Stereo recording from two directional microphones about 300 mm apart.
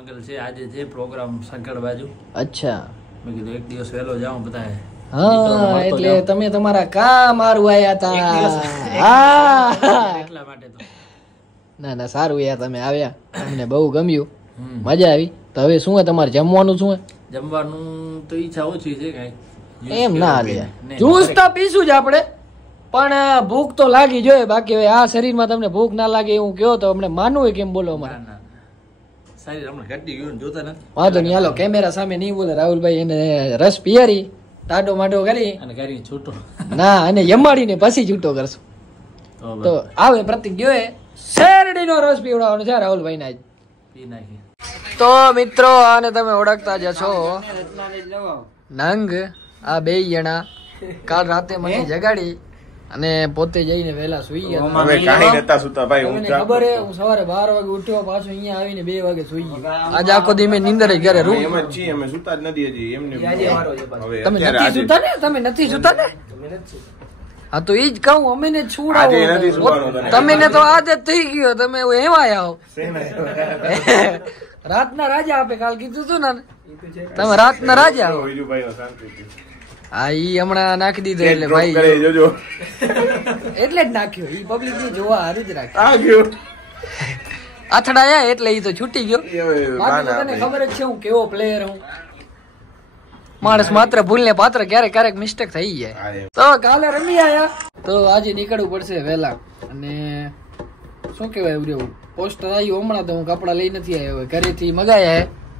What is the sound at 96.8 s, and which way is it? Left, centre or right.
A woman's voice, centre.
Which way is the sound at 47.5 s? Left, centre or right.
Centre.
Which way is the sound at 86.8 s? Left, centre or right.
Centre.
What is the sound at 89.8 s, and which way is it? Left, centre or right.
A woman's voice, centre.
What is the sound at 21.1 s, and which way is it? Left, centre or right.
Speech, centre.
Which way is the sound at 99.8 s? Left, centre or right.
Right.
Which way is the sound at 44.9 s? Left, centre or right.
Centre.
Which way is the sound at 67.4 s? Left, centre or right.
Centre.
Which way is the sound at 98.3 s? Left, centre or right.
Right.